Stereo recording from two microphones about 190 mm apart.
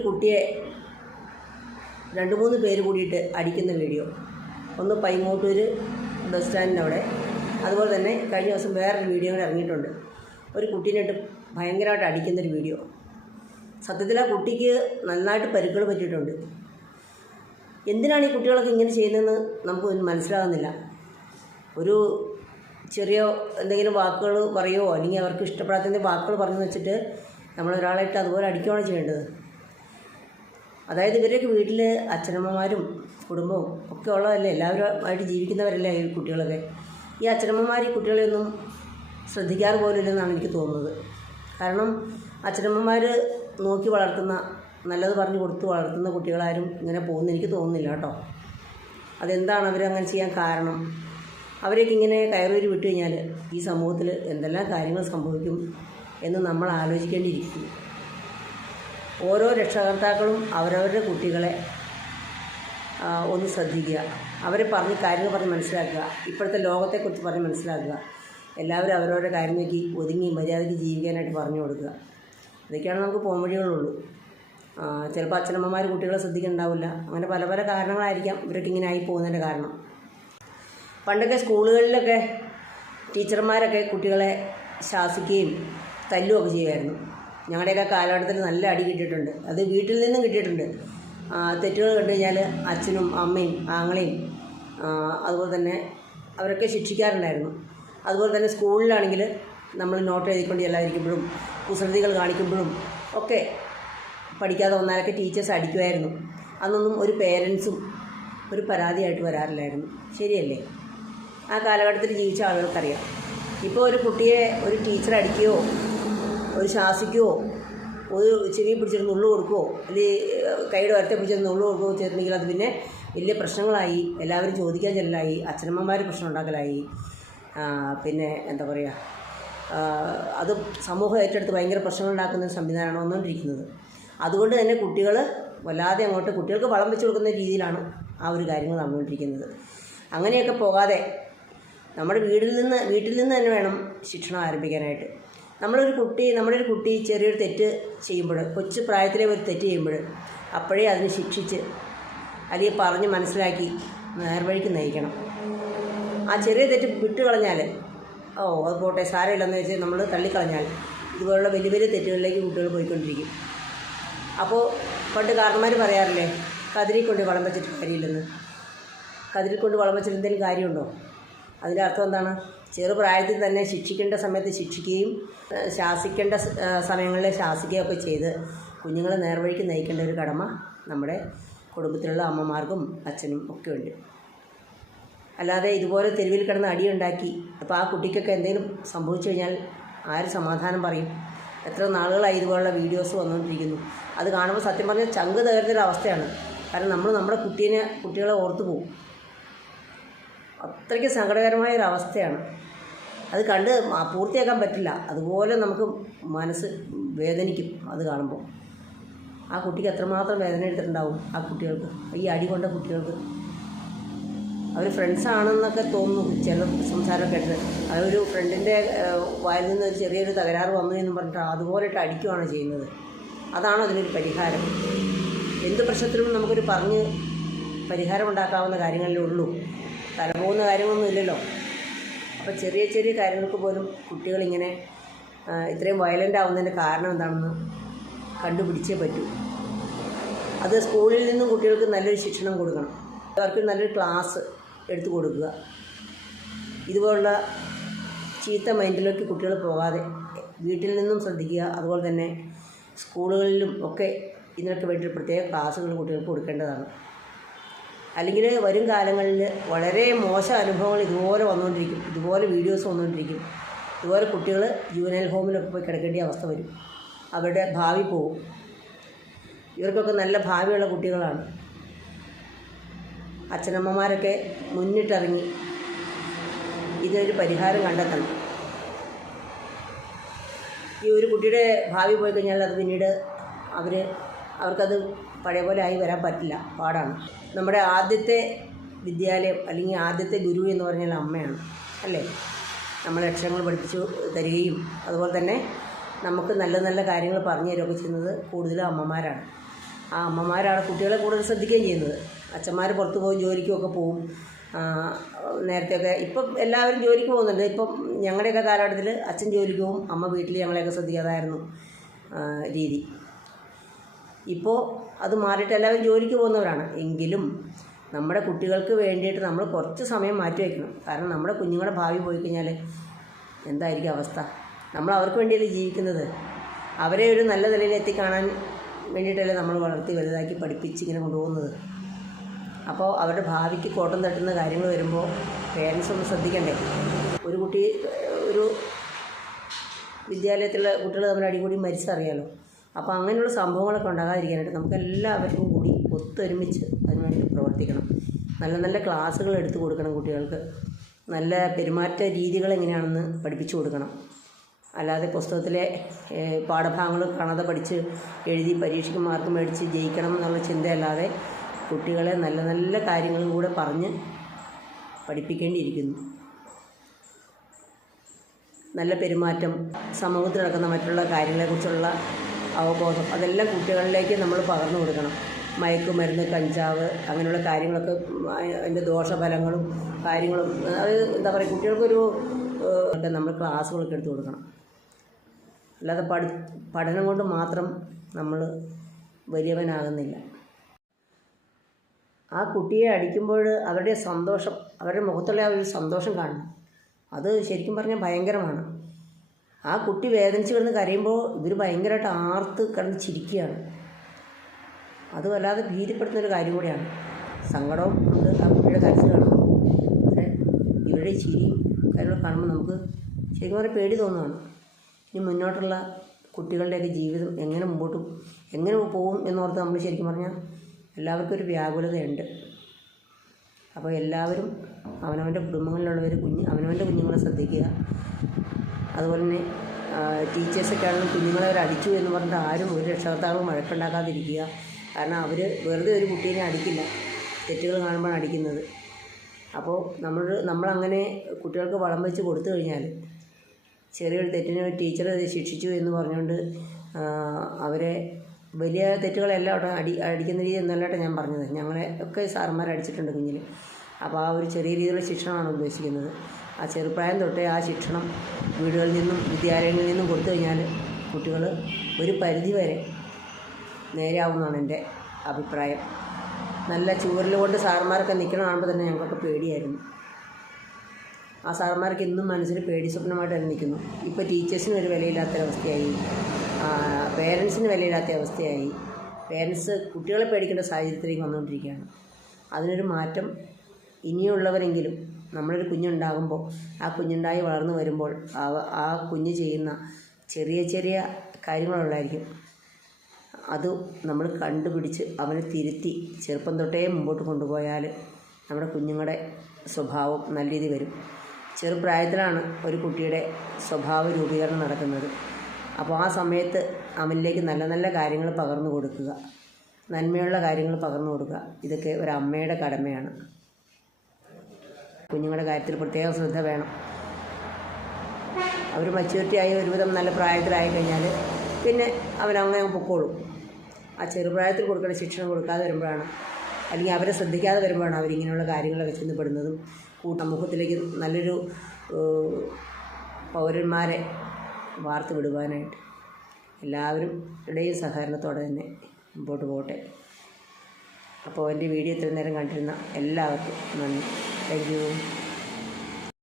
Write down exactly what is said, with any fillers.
കുട്ടിയെ രണ്ട് മൂന്ന് പേര് കൂടിയിട്ട് അടിക്കുന്ന വീഡിയോ. ഒന്ന് പൈങ്ങോട്ടൂർ ബസ് സ്റ്റാൻഡിൻ്റെ അവിടെ, അതുപോലെ തന്നെ കഴിഞ്ഞ ദിവസം വേറൊരു വീഡിയോ കൂടെ ഇറങ്ങിയിട്ടുണ്ട്. ഒരു കുട്ടീനായിട്ട് ഭയങ്കരമായിട്ട് അടിക്കുന്നൊരു വീഡിയോ. സത്യത്തിൽ ആ കുട്ടിക്ക് നന്നായിട്ട് പരിക്കുകൾ പറ്റിയിട്ടുണ്ട്. എന്തിനാണ് ഈ കുട്ടികളൊക്കെ ഇങ്ങനെ ചെയ്യുന്നതെന്ന് നമുക്ക് മനസ്സിലാകുന്നില്ല. ഒരു ചെറിയ എന്തെങ്കിലും വാക്കുകൾ പറയുമോ അല്ലെങ്കിൽ അവർക്ക് ഇഷ്ടപ്പെടാത്ത വാക്കുകൾ പറഞ്ഞു വെച്ചിട്ട് നമ്മളൊരാളായിട്ട് അതുപോലെ അടിക്കുകയാണ് ചെയ്യേണ്ടത്. അതായത് ഇവരൊക്കെ വീട്ടിൽ അച്ഛനമ്മമാരും കുടുംബവും ഒക്കെ ഉള്ളതല്ലേ, എല്ലാവരുമായിട്ട് ജീവിക്കുന്നവരല്ലേ ഈ കുട്ടികളൊക്കെ. ഈ അച്ഛനമ്മമാർ ഈ കുട്ടികളെയൊന്നും ശ്രദ്ധിക്കാറ് പോലുമില്ലെന്നാണ് എനിക്ക് തോന്നുന്നത്. കാരണം അച്ഛനമ്മമാർ നോക്കി വളർത്തുന്ന, നല്ലത് പറഞ്ഞു കൊടുത്ത് വളർത്തുന്ന കുട്ടികളാരും ഇങ്ങനെ പോകുന്ന എനിക്ക് തോന്നുന്നില്ല കേട്ടോ. അതെന്താണ് അവരങ്ങനെ ചെയ്യാൻ കാരണം? അവരൊക്കെ ഇങ്ങനെ കയറൂരി വിട്ടു കഴിഞ്ഞാൽ ഈ സമൂഹത്തിൽ എന്തെല്ലാം കാര്യങ്ങൾ സംഭവിക്കും എന്ന് നമ്മൾ ആലോചിക്കേണ്ടിയിരിക്കും. ഓരോ രക്ഷകർത്താക്കളും അവരവരുടെ കുട്ടികളെ ഒന്ന് ശ്രദ്ധിക്കുക, അവരെ പറഞ്ഞ് കാര്യങ്ങൾ പറഞ്ഞ് മനസ്സിലാക്കുക, ഇപ്പോഴത്തെ ലോകത്തെക്കുറിച്ച് പറഞ്ഞ് മനസ്സിലാക്കുക. എല്ലാവരും അവരവരുടെ കാര്യം നോക്കി ഒതുങ്ങി മര്യാദയ്ക്ക് ജീവിക്കാനായിട്ട് പറഞ്ഞു കൊടുക്കുക. ഇതൊക്കെയാണ് നമുക്ക് പോംവഴികളുള്ളൂ. ചിലപ്പോൾ അച്ഛനമ്മമാർ കുട്ടികളെ ശ്രദ്ധിക്കുന്നുണ്ടാവില്ല. അങ്ങനെ പല പല കാരണങ്ങളായിരിക്കാം ഇവരൊക്കെ ഇങ്ങനെ ആയി പോകുന്നതിൻ്റെ കാരണം. പണ്ടൊക്കെ സ്കൂളുകളിലൊക്കെ ടീച്ചർമാരൊക്കെ കുട്ടികളെ ശാസിക്കുകയും തല്ലുമൊക്കെ ചെയ്യുമായിരുന്നു. ഞങ്ങളുടെയൊക്കെ കാലഘട്ടത്തിൽ നല്ല അടി കിട്ടിയിട്ടുണ്ട്. അത് വീട്ടിൽ നിന്നും കിട്ടിയിട്ടുണ്ട്. തെറ്റുകൾ കണ്ടു കഴിഞ്ഞാൽ അച്ഛനും അമ്മയും ആങ്ങളെയും അതുപോലെ തന്നെ അവരൊക്കെ ശിക്ഷിക്കാറുണ്ടായിരുന്നു. അതുപോലെ തന്നെ സ്കൂളിലാണെങ്കിൽ നമ്മൾ നോട്ട് എഴുതിക്കൊണ്ട് എല്ലാവരിക്കുമ്പോഴും കുസൃതികൾ കാണിക്കുമ്പോഴും ഒക്കെ പഠിക്കാതെ വന്നാലൊക്കെ ടീച്ചേഴ്സ് അടിക്കുമായിരുന്നു. അന്നൊന്നും ഒരു പേരൻസും ഒരു പരാതിയായിട്ട് വരാറില്ലായിരുന്നു. ശരിയല്ലേ? ആ കാലഘട്ടത്തിൽ ജീവിച്ച ആളുകൾക്കറിയാം. ഇപ്പോൾ ഒരു കുട്ടിയെ ഒരു ടീച്ചർ അടിക്കുകയോ ഒരു ശാസിക്കുകയോ ഒരു ചെവി പിടിച്ചിട്ട് നുള്ളു കൊടുക്കുകയോ അല്ലെങ്കിൽ കൈയുടെ വരത്തെ പിടിച്ചിട്ട് നുള്ളു കൊടുക്കുകയോ ചെയ്തിട്ടുണ്ടെങ്കിൽ അത് പിന്നെ വലിയ പ്രശ്നങ്ങളായി, എല്ലാവരും ചോദിക്കാൻ ചെല്ലലായി, അച്ഛനമ്മമാർ പ്രശ്നം ഉണ്ടാക്കലായി. പിന്നെ എന്താ പറയുക, അത് സമൂഹം ഏറ്റെടുത്ത് ഭയങ്കര പ്രശ്നങ്ങളുണ്ടാക്കുന്ന സംവിധാനമാണ് വന്നുകൊണ്ടിരിക്കുന്നത്. അതുകൊണ്ട് തന്നെ കുട്ടികൾ വല്ലാതെ അങ്ങോട്ട് കുട്ടികൾക്ക് വളം വെച്ച് കൊടുക്കുന്ന രീതിയിലാണ് ആ ഒരു കാര്യങ്ങൾ നടന്നുകൊണ്ടിരിക്കുന്നത്. അങ്ങനെയൊക്കെ പോകാതെ നമ്മുടെ വീട്ടിൽ നിന്ന് വീട്ടിൽ നിന്ന് തന്നെ വേണം ശിക്ഷണം ആരംഭിക്കാനായിട്ട്. നമ്മളൊരു കുട്ടി നമ്മുടെ ഒരു കുട്ടി ചെറിയൊരു തെറ്റ് ചെയ്യുമ്പോൾ, കൊച്ചു പ്രായത്തിലെ ഒരു തെറ്റ് ചെയ്യുമ്പോൾ അപ്പോഴേ അതിനെ ശിക്ഷിച്ച് അല്ലെങ്കിൽ പറഞ്ഞ് മനസ്സിലാക്കി നേർവഴിക്ക് നയിക്കണം. ആ ചെറിയ തെറ്റ് വിട്ട് കളഞ്ഞാൽ ഓ അത് പോട്ടെ സാരമില്ലെന്ന് വെച്ച് നമ്മൾ തള്ളിക്കളഞ്ഞാൽ ഇതുപോലുള്ള വലിയ വലിയ തെറ്റുകളിലേക്ക് കുട്ടികൾ പോയിക്കൊണ്ടിരിക്കും. അപ്പോൾ പണ്ട് കാരണന്മാർ പറയാറില്ലേ, കതിരിൽ കൊണ്ട് വളം വെച്ചിട്ട് കാര്യമില്ലെന്ന്. കതിരിൽ കൊണ്ട് വളം വെച്ചിട്ട് എന്തെങ്കിലും കാര്യമുണ്ടോ? അതിൻ്റെ അർത്ഥം എന്താണ്? ചെറുപ്രായത്തിൽ തന്നെ ശിക്ഷിക്കേണ്ട സമയത്ത് ശിക്ഷിക്കുകയും ശാസിക്കേണ്ട സമയങ്ങളിൽ ശാസിക്കുകയൊക്കെ ചെയ്ത് കുഞ്ഞുങ്ങളെ നേർവഴിക്ക് നയിക്കേണ്ട ഒരു കടമ നമ്മുടെ കുടുംബത്തിലുള്ള അമ്മമാർക്കും അച്ഛനും ഒക്കെ ഉണ്ട്. അല്ലാതെ ഇതുപോലെ തെരുവിൽ കിടന്ന് അടിയുണ്ടാക്കി അപ്പോൾ ആ കുട്ടിക്കൊക്കെ എന്തെങ്കിലും സംഭവിച്ചു കഴിഞ്ഞാൽ ആര് സമാധാനം പറയും? എത്ര നാളുകളായി ഇതുപോലുള്ള വീഡിയോസ് വന്നുകൊണ്ടിരിക്കുന്നു. അത് കാണുമ്പോൾ സത്യം പറഞ്ഞാൽ ചങ്ക് തകരുന്നൊരവസ്ഥയാണ്. കാരണം നമ്മൾ നമ്മുടെ കുട്ടീനെ കുട്ടികളെ ഓർത്തു പോകും. അത്രയ്ക്ക് സങ്കടകരമായൊരവസ്ഥയാണ്. അത് കണ്ട് പൂർത്തിയാക്കാൻ പറ്റില്ല. അതുപോലെ നമുക്ക് മനസ്സ് വേദനിക്കും അത് കാണുമ്പോൾ. ആ കുട്ടിക്ക് എത്രമാത്രം വേദന എടുത്തിട്ടുണ്ടാവും ആ കുട്ടികൾക്ക്, ഈ അടി കൊണ്ട കുട്ടികൾക്ക്. അവർ ഫ്രണ്ട്സാണെന്നൊക്കെ തോന്നുന്നു ചില സംസാരമൊക്കെ ഇട്ട്. അതൊരു ഫ്രണ്ടിൻ്റെ വായിൽ നിന്ന് ചെറിയൊരു തകരാറ് വന്നു എന്ന് പറഞ്ഞിട്ട് അതുപോലെ ഇട്ട് അടിക്കുകയാണ് ചെയ്യുന്നത്. അതാണോ അതിനൊരു പരിഹാരം? എന്ത് പ്രശ്നത്തിനും നമുക്കൊരു പറഞ്ഞ് പരിഹാരം ഉണ്ടാക്കാവുന്ന കാര്യങ്ങളിലേ ഉള്ളൂ. തലപോകുന്ന കാര്യങ്ങളൊന്നും ഇല്ലല്ലോ. അപ്പോൾ ചെറിയ ചെറിയ കാര്യങ്ങൾക്ക് പോലും കുട്ടികളിങ്ങനെ ഇത്രയും വയലൻ്റ് ആവുന്നതിൻ്റെ കാരണം എന്താണെന്ന് കണ്ടുപിടിച്ചേ പറ്റൂ. അത് സ്കൂളിൽ നിന്നും കുട്ടികൾക്ക് നല്ലൊരു ശിക്ഷണം കൊടുക്കണം. അവർക്ക് നല്ലൊരു ക്ലാസ് എടുത്തു കൊടുക്കുക. ഇതുപോലുള്ള ചീത്ത മൈൻഡിലേക്ക് കുട്ടികൾ പോകാതെ വീട്ടിൽ നിന്നും ശ്രദ്ധിക്കുക. അതുപോലെ തന്നെ സ്കൂളുകളിലും ഒക്കെ ഇതിനൊക്കെ വേണ്ടി പ്രത്യേക ക്ലാസ്സുകൾ കുട്ടികൾക്ക് കൊടുക്കേണ്ടതാണ്. അല്ലെങ്കിൽ വരും കാലങ്ങളിൽ വളരെ മോശം അനുഭവങ്ങൾ ഇതുപോലെ വന്നുകൊണ്ടിരിക്കും. ഇതുപോലെ വീഡിയോസ് വന്നുകൊണ്ടിരിക്കും. ഇതുപോലെ കുട്ടികൾ ജുവനൈൽ ഹോമിലൊക്കെ പോയി കിടക്കേണ്ട അവസ്ഥ വരും. അവരുടെ ഭാവി പോകും. ഇവർക്കൊക്കെ നല്ല ഭാവിയുള്ള കുട്ടികളാണ്. അച്ഛനമ്മമാരൊക്കെ മുന്നിട്ടിറങ്ങി ഇതിനൊരു പരിഹാരം കണ്ടെത്തണം. ഈ ഒരു കുട്ടിയുടെ ഭാവി പോയി കഴിഞ്ഞാൽ അത് പിന്നീട് അവർ അവർക്കത് പഴയ പോലെ ആയി വരാൻ പറ്റില്ല, പാടാണ്. നമ്മുടെ ആദ്യത്തെ വിദ്യാലയം അല്ലെങ്കിൽ ആദ്യത്തെ ഗുരു എന്ന് പറഞ്ഞാൽ അമ്മയാണ് അല്ലേ. നമ്മൾ അക്ഷരങ്ങൾ പഠിപ്പിച്ചു തരികയും അതുപോലെ തന്നെ നമുക്ക് നല്ല നല്ല കാര്യങ്ങൾ പറഞ്ഞു തരികയൊക്കെ ചെയ്യുന്നത് കൂടുതലും അമ്മമാരാണ്. ആ അമ്മമാരാണ് കുട്ടികളെ കൂടുതൽ ശ്രദ്ധിക്കുകയും ചെയ്യുന്നത്. അച്ഛന്മാർ പുറത്ത് പോയി ജോലിക്കുമൊക്കെ പോവും. നേരത്തെയൊക്കെ ഇപ്പം എല്ലാവരും ജോലിക്ക് പോകുന്നുണ്ട്. ഇപ്പം ഞങ്ങളുടെയൊക്കെ കാലഘട്ടത്തിൽ അച്ഛൻ ജോലിക്ക് പോവും, അമ്മ വീട്ടിൽ ഞങ്ങളെയൊക്കെ ശ്രദ്ധിക്കാതായിരുന്നു രീതി. ഇപ്പോൾ അത് മാറിയിട്ട് എല്ലാവരും ജോലിക്ക് പോകുന്നവരാണ്. എങ്കിലും നമ്മുടെ കുട്ടികൾക്ക് വേണ്ടിയിട്ട് നമ്മൾ കുറച്ച് സമയം മാറ്റി വയ്ക്കണം. കാരണം നമ്മുടെ കുഞ്ഞുങ്ങളുടെ ഭാവി പോയി കഴിഞ്ഞാൽ എന്തായിരിക്കും അവസ്ഥ? നമ്മൾ അവർക്ക് വേണ്ടിയല്ലേ ജീവിക്കുന്നത്. അവരെ ഒരു നല്ല നിലയിൽ എത്തിക്കാണാൻ വേണ്ടിയിട്ടല്ലേ നമ്മൾ വളർത്തി വലുതാക്കി പഠിപ്പിച്ച് ഇങ്ങനെ കൊണ്ടുപോകുന്നത്. അപ്പോൾ അവരുടെ ഭാവിക്ക് കോട്ടം തട്ടുന്ന കാര്യങ്ങൾ വരുമ്പോൾ പേരൻസ് ഒന്ന് ശ്രദ്ധിക്കണ്ടേ. ഒരു കുട്ടി ഒരു വിദ്യാലയത്തിലുള്ള കുട്ടികൾ തമ്മിൽ അടികൂടി മരിച്ചറിയാലോ. അപ്പോൾ അങ്ങനെയുള്ള സംഭവങ്ങളൊക്കെ ഉണ്ടാകാതിരിക്കാനായിട്ട് നമുക്ക് എല്ലാവർക്കും കൂടി ഒത്തൊരുമിച്ച് അതിനുവേണ്ടി പ്രവർത്തിക്കണം. നല്ല നല്ല ക്ലാസ്സുകൾ എടുത്തു കൊടുക്കണം കുട്ടികൾക്ക്. നല്ല പെരുമാറ്റ രീതികൾ എങ്ങനെയാണെന്ന് പഠിപ്പിച്ചു കൊടുക്കണം. അല്ലാതെ പുസ്തകത്തിലെ പാഠഭാഗങ്ങൾ കാണാതെ പഠിച്ച് എഴുതി പരീക്ഷയ്ക്ക് മാർക്ക് മേടിച്ച് ജയിക്കണം എന്നുള്ള ചിന്തയല്ലാതെ കുട്ടികളെ നല്ല നല്ല കാര്യങ്ങളും കൂടെ പറഞ്ഞ് പഠിപ്പിക്കേണ്ടിയിരിക്കുന്നു. നല്ല പെരുമാറ്റം, സമൂഹത്തിൽ നടക്കുന്ന മറ്റുള്ള കാര്യങ്ങളെക്കുറിച്ചുള്ള അവബോധം അതെല്ലാം കുട്ടികളിലേക്ക് നമ്മൾ പകർന്നു കൊടുക്കണം. മയക്കുമരുന്ന്, കഞ്ചാവ് അങ്ങനെയുള്ള കാര്യങ്ങളൊക്കെ അതിൻ്റെ ദോഷഫലങ്ങളും കാര്യങ്ങളും അത് എന്താ പറയുക കുട്ടികൾക്കൊരു നമ്മൾ ക്ലാസ്സുകളൊക്കെ എടുത്തു കൊടുക്കണം. അല്ലാതെ പഠി പഠനം കൊണ്ട് മാത്രം നമ്മൾ വലിയവനാകുന്നില്ല. ആ കുട്ടിയെ അടിക്കുമ്പോൾ അവരുടെ സന്തോഷം, അവരുടെ മുഖത്തുള്ള ആ ഒരു സന്തോഷം കാണണം. അത് ശരിക്കും പറഞ്ഞാൽ ഭയങ്കരമാണ്. ആ കുട്ടി വേദനിച്ച് കിടന്ന് കരയുമ്പോൾ ഇവർ ഭയങ്കരമായിട്ട് ആർത്ത് കിടന്ന് ചിരിക്കുകയാണ്. അത് വല്ലാതെ ഭീതിപ്പെടുത്തുന്നൊരു കാര്യം കൂടിയാണ്. സങ്കടവും ഉണ്ട് ആ കുട്ടിയുടെ കരച്ചിൽ കാണുമ്പോൾ. പക്ഷേ ഇവരുടെ ചിരിയും കാര്യങ്ങൾ കാണുമ്പോൾ നമുക്ക് ശരിക്കും പറഞ്ഞാൽ പേടി തോന്നുകയാണ്. ഇനി മുന്നോട്ടുള്ള കുട്ടികളുടെയൊക്കെ ജീവിതം എങ്ങനെ മുമ്പോട്ടും എങ്ങനെ പോകും എന്നോർത്ത് നമ്മൾ ശരിക്കും പറഞ്ഞാൽ എല്ലാവർക്കും ഒരു വ്യാകുലതയുണ്ട്. അപ്പോൾ എല്ലാവരും അവനവൻ്റെ കുടുംബങ്ങളിലുള്ളവർ കുഞ്ഞ് അവനവൻ്റെ കുഞ്ഞുങ്ങളെ ശ്രദ്ധിക്കുക. അതുപോലെ തന്നെ ടീച്ചേഴ്സൊക്കെ ആണെങ്കിലും കുഞ്ഞുങ്ങളെ അവർ അടിച്ചു എന്ന് പറഞ്ഞിട്ട് ആരും ഒരു രക്ഷകർത്താക്കളും വഴക്കുണ്ടാക്കാതിരിക്കുക. കാരണം അവർ വെറുതെ ഒരു കുട്ടീനെ അടിക്കില്ല, തെറ്റുകൾ കാണുമ്പോഴാണ് അടിക്കുന്നത്. അപ്പോൾ നമ്മൾ നമ്മളങ്ങനെ കുട്ടികൾക്ക് വളം വെച്ച് കൊടുത്തു കഴിഞ്ഞാൽ ചെറിയൊരു തെറ്റിന് ടീച്ചർ ശിക്ഷിച്ചു എന്ന് പറഞ്ഞുകൊണ്ട് അവരെ വലിയ തെറ്റുകളെല്ലാം അവിടെ അടി അടിക്കുന്ന രീതി എന്നല്ലാട്ടെ ഞാൻ പറഞ്ഞത്. ഞങ്ങളെ ഒക്കെ സാറന്മാർ അടിച്ചിട്ടുണ്ട് കുഞ്ഞിൽ. അപ്പോൾ ആ ഒരു ചെറിയ രീതിയിലുള്ള ശിക്ഷണമാണ് ഉദ്ദേശിക്കുന്നത്. ആ ചെറുപ്രായം തൊട്ടേ ആ ശിക്ഷണം വീടുകളിൽ നിന്നും വിദ്യാലയങ്ങളിൽ നിന്നും കൊടുത്തു കഴിഞ്ഞാൽ കുട്ടികൾ ഒരു പരിധി വരെ നേരെയാവുമെന്നാണ് എൻ്റെ അഭിപ്രായം. നല്ല ചൂരൽ കൊണ്ട് സാറന്മാരൊക്കെ നിൽക്കണ കാണുമ്പോൾ തന്നെ ഞങ്ങൾക്കൊക്കെ പേടിയായിരുന്നു. ആ സാറന്മാർക്ക് ഇന്നും മനസ്സിൽ പേടി സ്വപ്നമായിട്ട് തന്നെ നിൽക്കുന്നു. ഇപ്പോൾ ടീച്ചേഴ്സിന് ഒരു വിലയില്ലാത്തൊരവസ്ഥയായി, പേരൻസിന് വിലയില്ലാത്ത അവസ്ഥയായി. പേരൻസ് കുട്ടികളെ പേടിക്കേണ്ട സാഹചര്യത്തിലേക്ക് വന്നുകൊണ്ടിരിക്കുകയാണ്. അതിനൊരു മാറ്റം ഇനിയുള്ളവരെങ്കിലും നമ്മളൊരു കുഞ്ഞുണ്ടാകുമ്പോൾ ആ കുഞ്ഞുണ്ടായി വളർന്നു വരുമ്പോൾ ആ കുഞ്ഞ് ചെയ്യുന്ന ചെറിയ ചെറിയ കാര്യങ്ങളുള്ളായിരിക്കും. അത് നമ്മൾ കണ്ടുപിടിച്ച് അവനെ തിരുത്തി ചെറുപ്പം തൊട്ടേ മുമ്പോട്ട് കൊണ്ടുപോയാൽ നമ്മുടെ കുഞ്ഞുങ്ങളുടെ സ്വഭാവം നല്ല രീതിയിൽ വരും. ചെറുപ്രായത്തിലാണ് ഒരു കുട്ടിയുടെ സ്വഭാവ രൂപീകരണം നടക്കുന്നത്. അപ്പോൾ ആ സമയത്ത് അവനിലേക്ക് നല്ല നല്ല കാര്യങ്ങൾ പകർന്നു കൊടുക്കുക, നന്മയുള്ള കാര്യങ്ങൾ പകർന്നു കൊടുക്കുക. ഇതൊക്കെ ഒരു അമ്മയുടെ കടമയാണ്. കുഞ്ഞുങ്ങളുടെ കാര്യത്തിൽ പ്രത്യേക ശ്രദ്ധ വേണം. അവർ മച്യൂരിറ്റി ആയി ഒരുവിധം നല്ല പ്രായത്തിലായി കഴിഞ്ഞാൽ പിന്നെ അവരങ്ങനെ പൊക്കോളും. ആ ചെറുപ്രായത്തിൽ കൊടുക്കേണ്ട ശിക്ഷണം കൊടുക്കാതെ വരുമ്പോഴാണ്, അല്ലെങ്കിൽ അവരെ ശ്രദ്ധിക്കാതെ വരുമ്പോഴാണ് അവരിങ്ങനെയുള്ള കാര്യങ്ങളൊക്കെ ചെന്നപ്പെടുന്നതും സമൂഹത്തിലേക്ക് നല്ലൊരു പൗരന്മാരെ വാർത്ത് വിടുവാനായിട്ട്. എല്ലാവരുടെയും സഹകരണത്തോടെ തന്നെ മുമ്പോട്ട് പോകട്ടെ. അപ്പോൾ എൻ്റെ വീഡിയോ ഇത്രയും നേരം കണ്ടിരുന്ന എല്ലാവർക്കും നന്ദി. Thank you.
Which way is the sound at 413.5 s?
15° right (ahead or behind).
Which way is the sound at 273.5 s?
15° right (ahead or behind).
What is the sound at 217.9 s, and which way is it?
Speech, 15° right (ahead or behind).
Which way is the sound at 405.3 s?
15° right (ahead or behind).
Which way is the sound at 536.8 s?
10° right (ahead or behind).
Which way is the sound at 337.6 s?
15° right (ahead or behind).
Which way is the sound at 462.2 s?
15° right (ahead or behind).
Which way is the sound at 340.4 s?
15° right (ahead or behind).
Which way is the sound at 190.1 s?
15° right (ahead or behind).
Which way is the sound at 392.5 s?
15° right (ahead or behind).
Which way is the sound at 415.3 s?
15° right (ahead or behind).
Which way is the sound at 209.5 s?
15° right (ahead or behind).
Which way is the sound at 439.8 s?
15° right (ahead or behind).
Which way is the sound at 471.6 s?
15° right (ahead or behind).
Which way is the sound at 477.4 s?
15° right (ahead or behind).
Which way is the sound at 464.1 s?
15° right (ahead or behind).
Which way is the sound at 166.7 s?
15° right (ahead or behind).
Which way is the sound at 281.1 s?
15° right (ahead or behind).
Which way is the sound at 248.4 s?
15° right (ahead or behind).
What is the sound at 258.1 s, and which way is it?
Speech, 15° right (ahead or behind).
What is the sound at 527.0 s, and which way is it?
A woman's voice, 10° right (ahead or behind).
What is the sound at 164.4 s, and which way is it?
Speech, 15° right (ahead or behind).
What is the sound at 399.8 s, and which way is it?
Speech, 15° right (ahead or behind).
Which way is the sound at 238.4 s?
15° right (ahead or behind).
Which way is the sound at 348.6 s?
15° right (ahead or behind).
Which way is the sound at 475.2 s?
15° right (ahead or behind).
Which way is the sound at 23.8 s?
15° right (ahead or behind).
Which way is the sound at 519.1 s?
15° right (ahead or behind).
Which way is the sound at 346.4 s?
15° right (ahead or behind).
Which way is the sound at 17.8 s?
15° right (ahead or behind).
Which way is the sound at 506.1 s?
15° right (ahead or behind).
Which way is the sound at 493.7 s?
15° right (ahead or behind).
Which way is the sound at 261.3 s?
15° right (ahead or behind).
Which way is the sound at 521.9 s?
15° right (ahead or behind).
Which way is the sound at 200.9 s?
15° right (ahead or behind).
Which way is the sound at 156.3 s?
10° right (ahead or behind).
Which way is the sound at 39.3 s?
10° right (ahead or behind).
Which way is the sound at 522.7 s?
15° right (ahead or behind).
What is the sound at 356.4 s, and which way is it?
Speech, 15° right (ahead or behind).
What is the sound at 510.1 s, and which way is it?
A woman's voice, 15° right (ahead or behind).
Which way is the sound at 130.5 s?
15° right (ahead or behind).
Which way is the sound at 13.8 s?
10° right (ahead or behind).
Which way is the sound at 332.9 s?
10° right (ahead or behind).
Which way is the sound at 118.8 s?
15° right (ahead or behind).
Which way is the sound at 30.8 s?
10° right (ahead or behind).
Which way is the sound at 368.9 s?
15° right (ahead or behind).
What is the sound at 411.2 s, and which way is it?
A woman's voice, 15° right (ahead or behind).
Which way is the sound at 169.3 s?
15° right (ahead or behind).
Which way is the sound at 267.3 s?
15° right (ahead or behind).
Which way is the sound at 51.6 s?
10° right (ahead or behind).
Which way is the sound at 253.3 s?
15° right (ahead or behind).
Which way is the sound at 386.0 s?
15° right (ahead or behind).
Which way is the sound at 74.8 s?
15° right (ahead or behind).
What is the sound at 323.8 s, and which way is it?
Speech, 15° right (ahead or behind).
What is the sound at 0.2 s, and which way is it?
Speech, 10° right (ahead or behind).